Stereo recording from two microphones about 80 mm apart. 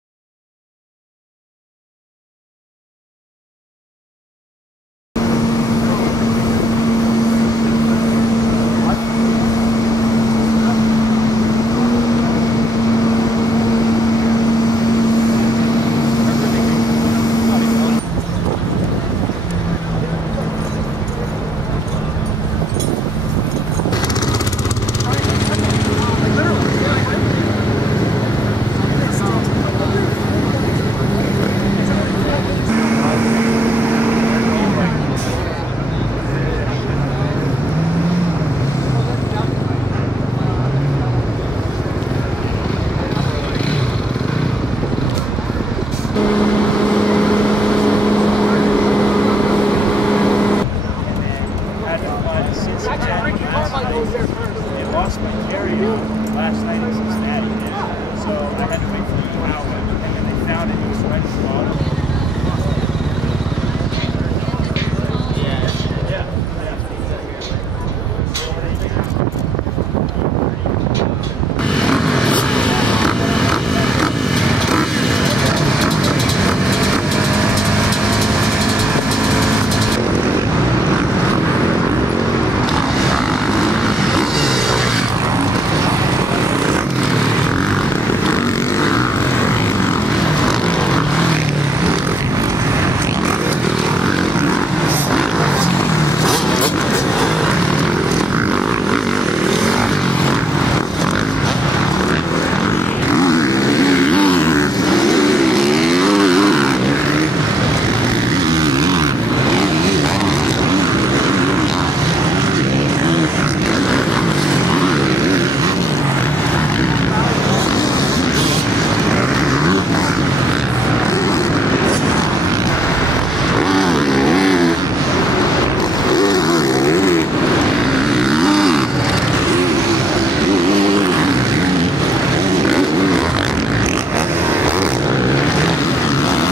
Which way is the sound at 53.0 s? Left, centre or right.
Left.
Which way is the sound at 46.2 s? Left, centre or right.
Left.